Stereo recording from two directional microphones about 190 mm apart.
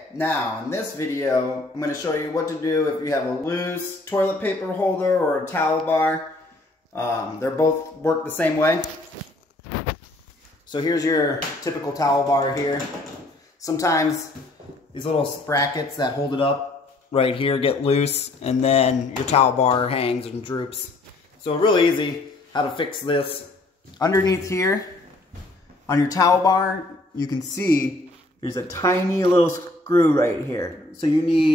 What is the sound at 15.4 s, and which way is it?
Speech, 15° left (ahead or behind).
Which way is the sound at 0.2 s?
10° left (ahead or behind).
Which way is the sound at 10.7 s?
20° left (ahead or behind).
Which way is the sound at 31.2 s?
30° left (ahead or behind).